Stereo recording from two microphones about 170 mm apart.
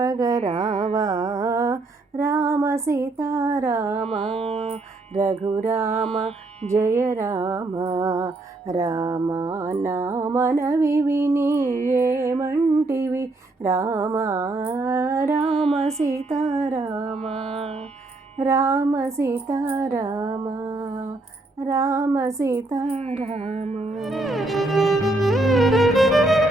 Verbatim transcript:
రావా రామ సీతారామ రఘురామ జయ రామ రామ నా మనవి విని ఏమంటివి రామ రామ సీతారామ రామ సీతారామ రామ సీతారామ.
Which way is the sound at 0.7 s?
45° right (ahead or behind).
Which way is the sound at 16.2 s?
40° right (ahead or behind).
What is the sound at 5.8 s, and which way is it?
Carnatic music, 40° right (ahead or behind).